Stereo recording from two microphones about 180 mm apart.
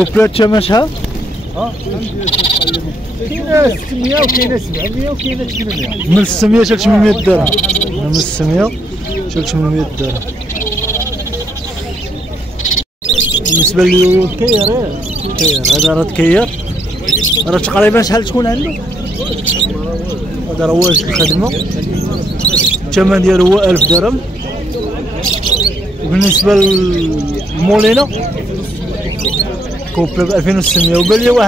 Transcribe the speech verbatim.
Upletçe meşa? Ha? Kine simiyav, kine simiyav, miyav, kine çimimiyav. Mil simiyav, çel çimimiyav dara. Mil simiyav, çel çimimiyav dara. بالنسبة للكير كير هذا راه تكير راه تقريبا شحال تكون عنده هذا راه واجد الخدمة الثمن ديالو هو ألف درهم وبالنسبة للمولينا كوبل ب ألفين وستمية وبالي واحد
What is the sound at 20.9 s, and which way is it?
Speech, 5° left (ahead or behind).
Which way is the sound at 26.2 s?
Centre (ahead or behind).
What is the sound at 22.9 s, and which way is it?
Speech, centre (ahead or behind).